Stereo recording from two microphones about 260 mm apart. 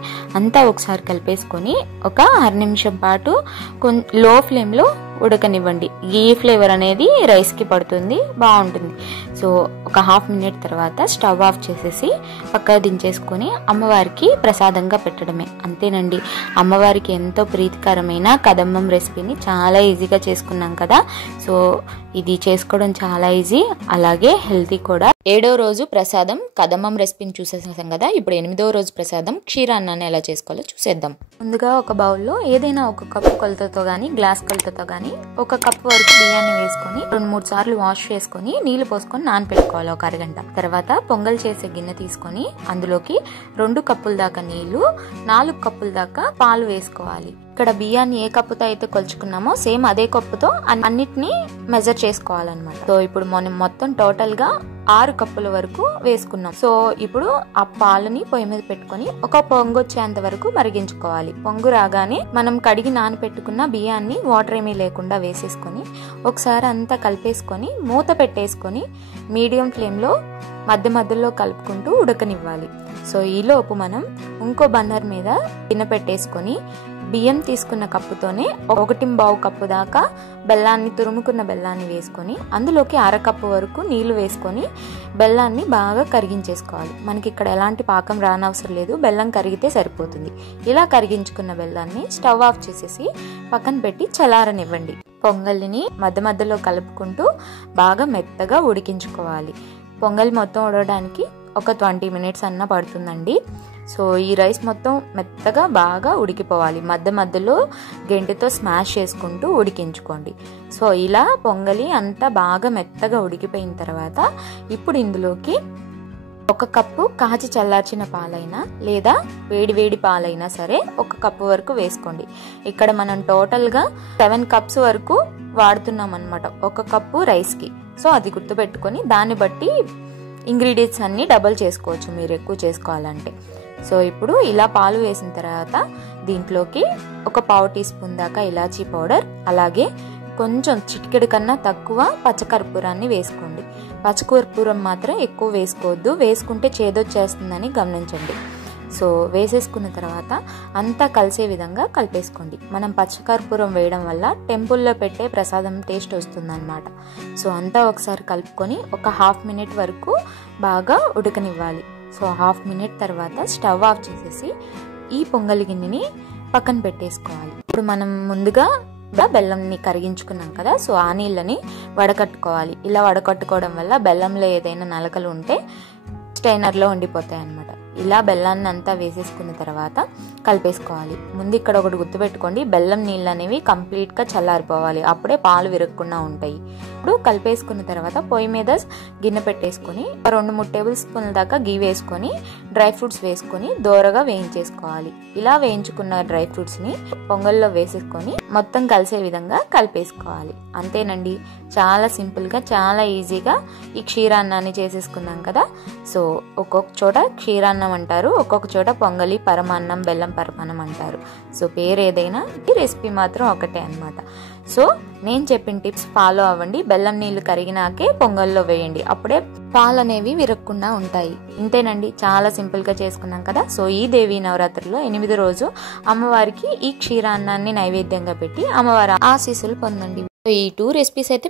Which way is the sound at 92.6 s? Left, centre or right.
Right.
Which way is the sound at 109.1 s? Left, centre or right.
Centre.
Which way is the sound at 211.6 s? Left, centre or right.
Right.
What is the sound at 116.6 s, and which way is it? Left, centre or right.
A woman's voice, right.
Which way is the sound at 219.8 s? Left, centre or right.
Right.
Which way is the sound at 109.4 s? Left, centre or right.
Right.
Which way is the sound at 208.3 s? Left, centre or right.
Right.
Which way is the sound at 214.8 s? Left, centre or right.
Right.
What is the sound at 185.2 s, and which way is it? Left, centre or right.
A woman's voice, right.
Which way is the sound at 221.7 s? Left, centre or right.
Right.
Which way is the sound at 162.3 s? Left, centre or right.
Right.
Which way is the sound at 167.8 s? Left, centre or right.
Right.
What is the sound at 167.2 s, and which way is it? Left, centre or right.
Speech, centre.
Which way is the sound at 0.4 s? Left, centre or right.
Centre.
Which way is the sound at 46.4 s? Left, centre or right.
Centre.